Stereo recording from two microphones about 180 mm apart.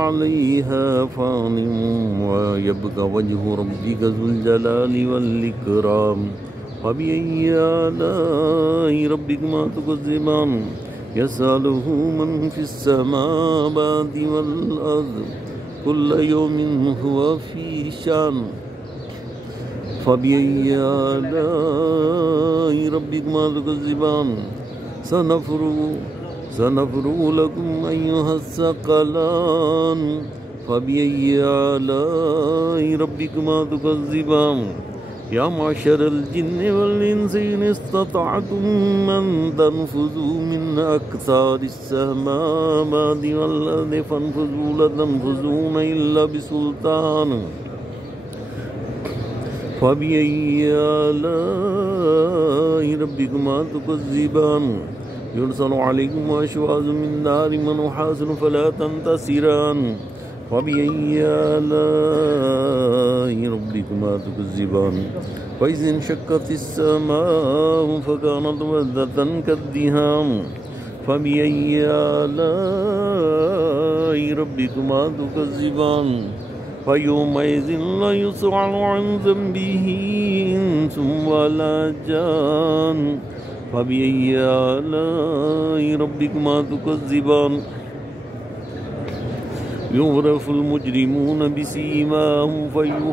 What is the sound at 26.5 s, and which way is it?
Speech, 15° right (ahead or behind).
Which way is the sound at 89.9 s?
10° right (ahead or behind).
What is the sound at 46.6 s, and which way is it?
Mantra, 15° right (ahead or behind).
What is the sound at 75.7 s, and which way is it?
Speech, 30° right (ahead or behind).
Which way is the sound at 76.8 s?
15° right (ahead or behind).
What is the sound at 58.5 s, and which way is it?
Mantra, 5° right (ahead or behind).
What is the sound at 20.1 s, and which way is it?
Mantra, 20° right (ahead or behind).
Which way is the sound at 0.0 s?
20° right (ahead or behind).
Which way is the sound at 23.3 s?
20° right (ahead or behind).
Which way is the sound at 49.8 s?
15° right (ahead or behind).